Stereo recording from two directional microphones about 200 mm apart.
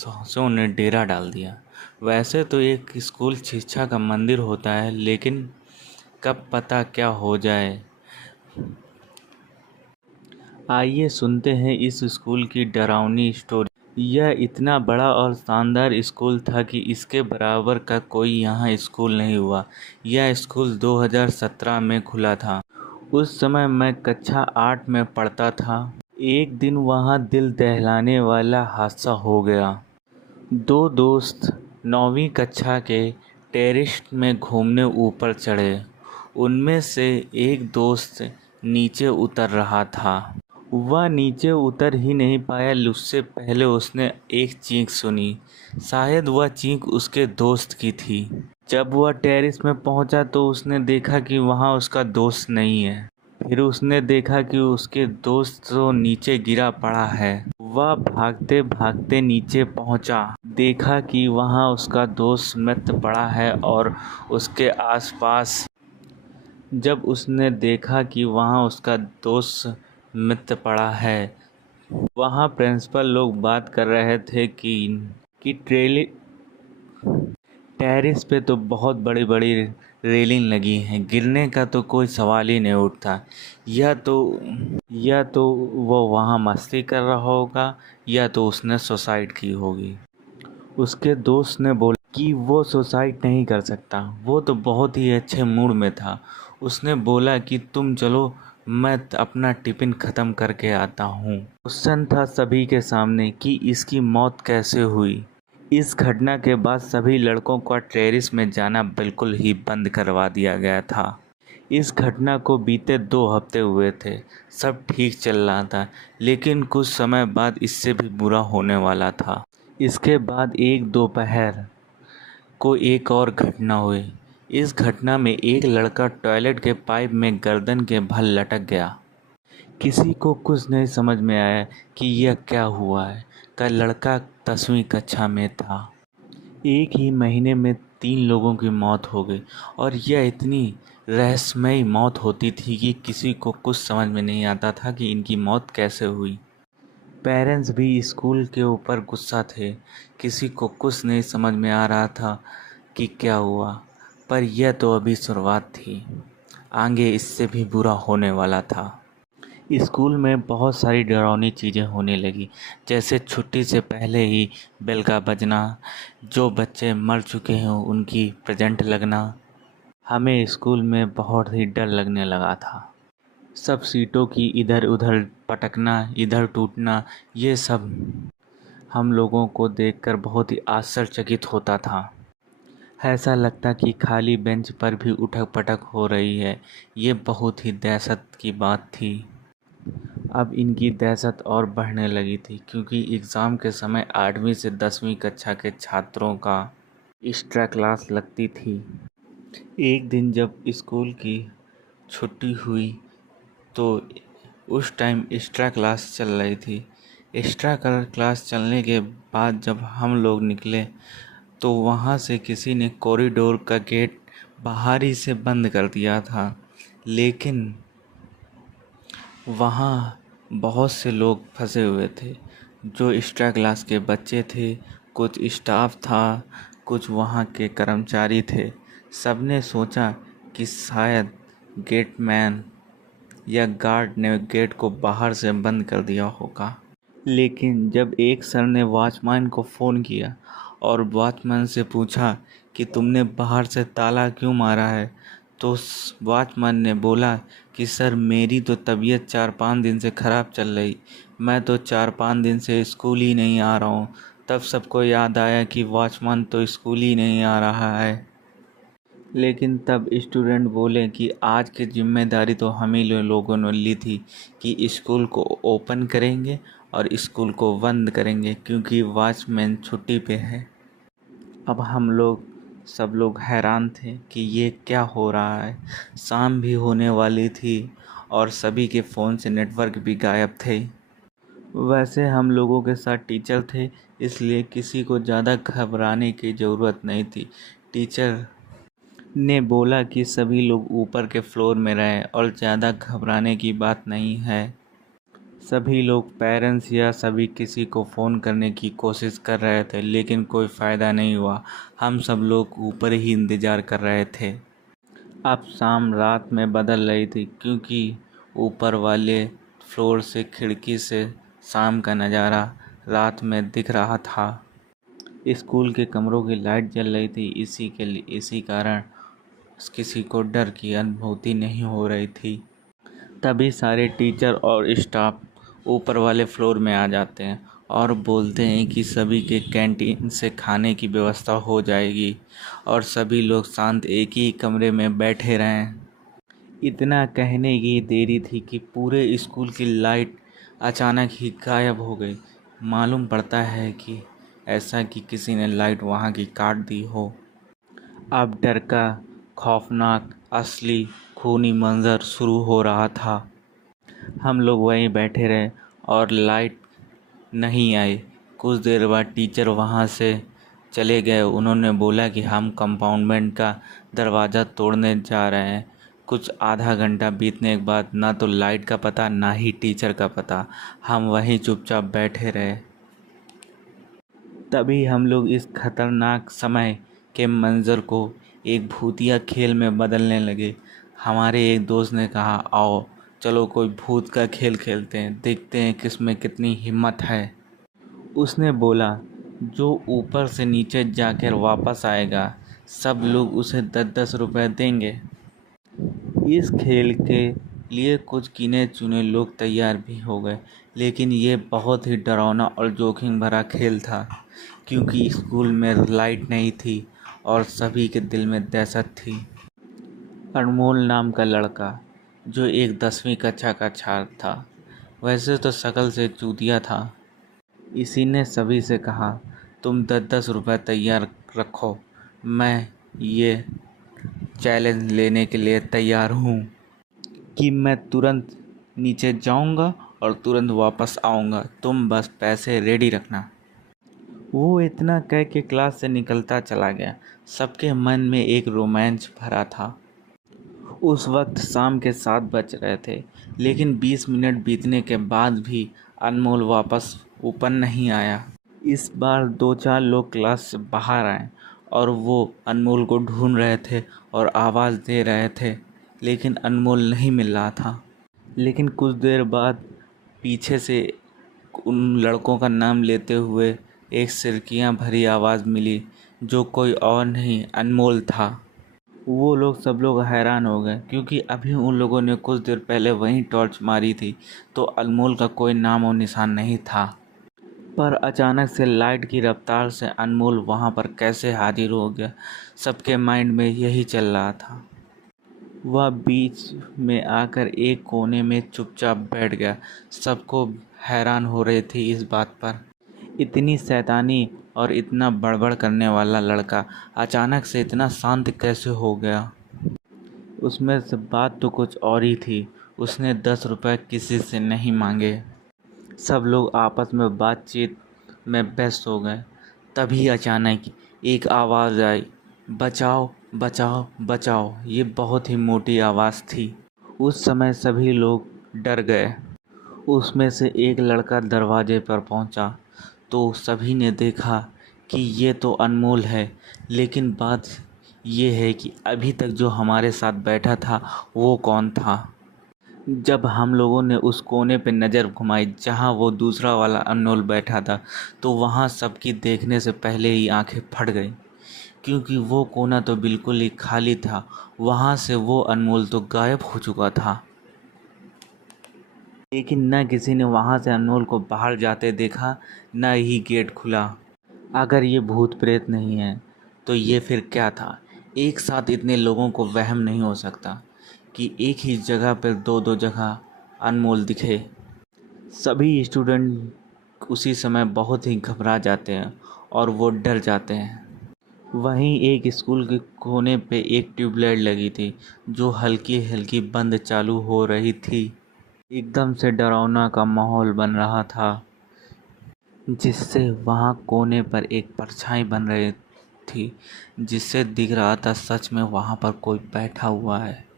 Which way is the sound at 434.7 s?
40° right (ahead or behind).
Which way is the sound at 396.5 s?
45° right (ahead or behind).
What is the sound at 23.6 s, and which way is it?
Speech, 50° right (ahead or behind).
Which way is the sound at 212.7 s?
45° right (ahead or behind).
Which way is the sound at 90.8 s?
40° right (ahead or behind).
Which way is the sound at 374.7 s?
45° right (ahead or behind).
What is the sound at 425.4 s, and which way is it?
Speech, 45° right (ahead or behind).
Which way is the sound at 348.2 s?
50° right (ahead or behind).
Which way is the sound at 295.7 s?
50° right (ahead or behind).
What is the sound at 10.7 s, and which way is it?
Speech, 45° right (ahead or behind).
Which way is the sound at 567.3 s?
40° right (ahead or behind).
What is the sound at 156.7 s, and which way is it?
Speech, 50° right (ahead or behind).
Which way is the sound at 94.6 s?
40° right (ahead or behind).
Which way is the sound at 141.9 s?
45° right (ahead or behind).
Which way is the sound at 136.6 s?
50° right (ahead or behind).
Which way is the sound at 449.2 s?
50° right (ahead or behind).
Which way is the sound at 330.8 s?
50° right (ahead or behind).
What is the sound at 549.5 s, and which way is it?
Speech, 45° right (ahead or behind).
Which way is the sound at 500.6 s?
40° right (ahead or behind).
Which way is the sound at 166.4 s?
50° right (ahead or behind).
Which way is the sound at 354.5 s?
45° right (ahead or behind).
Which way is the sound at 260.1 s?
40° right (ahead or behind).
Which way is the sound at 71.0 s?
50° right (ahead or behind).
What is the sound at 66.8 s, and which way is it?
Speech, 40° right (ahead or behind).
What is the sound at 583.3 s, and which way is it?
Speech, 50° right (ahead or behind).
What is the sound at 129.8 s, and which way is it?
Speech, 45° right (ahead or behind).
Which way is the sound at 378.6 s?
45° right (ahead or behind).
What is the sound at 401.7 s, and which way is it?
Speech, 35° right (ahead or behind).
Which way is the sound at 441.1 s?
45° right (ahead or behind).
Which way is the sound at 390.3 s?
45° right (ahead or behind).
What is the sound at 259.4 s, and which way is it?
Speech, 50° right (ahead or behind).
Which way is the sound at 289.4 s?
45° right (ahead or behind).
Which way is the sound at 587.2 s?
45° right (ahead or behind).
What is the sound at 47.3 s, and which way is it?
Speech, 55° right (ahead or behind).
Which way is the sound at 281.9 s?
45° right (ahead or behind).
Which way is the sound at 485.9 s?
50° right (ahead or behind).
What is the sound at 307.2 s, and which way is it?
Speech, 45° right (ahead or behind).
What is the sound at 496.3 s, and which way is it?
Speech, 50° right (ahead or behind).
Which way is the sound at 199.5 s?
45° right (ahead or behind).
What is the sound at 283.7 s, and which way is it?
Speech, 40° right (ahead or behind).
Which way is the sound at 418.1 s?
45° right (ahead or behind).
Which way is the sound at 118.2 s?
50° right (ahead or behind).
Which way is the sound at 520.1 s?
45° right (ahead or behind).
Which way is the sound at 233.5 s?
40° right (ahead or behind).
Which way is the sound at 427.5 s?
40° right (ahead or behind).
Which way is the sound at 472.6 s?
45° right (ahead or behind).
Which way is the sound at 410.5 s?
40° right (ahead or behind).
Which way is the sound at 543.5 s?
45° right (ahead or behind).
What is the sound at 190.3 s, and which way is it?
Speech, 45° right (ahead or behind).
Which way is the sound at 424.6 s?
45° right (ahead or behind).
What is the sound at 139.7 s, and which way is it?
Speech, 45° right (ahead or behind).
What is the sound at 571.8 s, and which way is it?
Speech, 45° right (ahead or behind).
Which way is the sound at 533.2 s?
50° right (ahead or behind).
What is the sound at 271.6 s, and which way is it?
Speech, 50° right (ahead or behind).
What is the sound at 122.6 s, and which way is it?
Speech, 50° right (ahead or behind).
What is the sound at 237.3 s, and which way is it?
Speech, 50° right (ahead or behind).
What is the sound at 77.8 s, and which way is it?
Speech, 50° right (ahead or behind).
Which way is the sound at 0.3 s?
45° right (ahead or behind).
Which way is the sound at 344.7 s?
45° right (ahead or behind).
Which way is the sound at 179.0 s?
45° right (ahead or behind).